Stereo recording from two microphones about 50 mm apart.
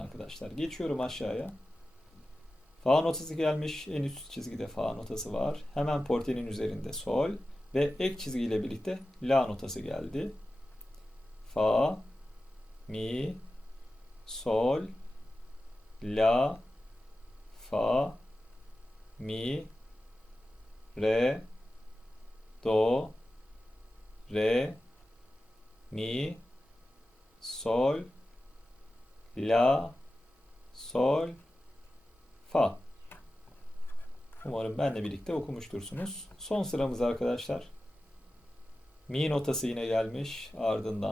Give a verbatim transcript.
Arkadaşlar geçiyorum aşağıya. Fa notası gelmiş. En üst çizgide fa notası var. Hemen portenin üzerinde sol ve ek çizgiyle birlikte la notası geldi. Fa, mi, sol, la, fa, mi, re, do, re, mi, sol, la, sol, fa. Umarım benle birlikte okumuştursunuz. Son sıramız arkadaşlar. Mi notası yine gelmiş. Ardından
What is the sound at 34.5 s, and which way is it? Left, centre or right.
Speech, centre.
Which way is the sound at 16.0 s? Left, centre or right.
Centre.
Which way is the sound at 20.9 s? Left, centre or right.
Centre.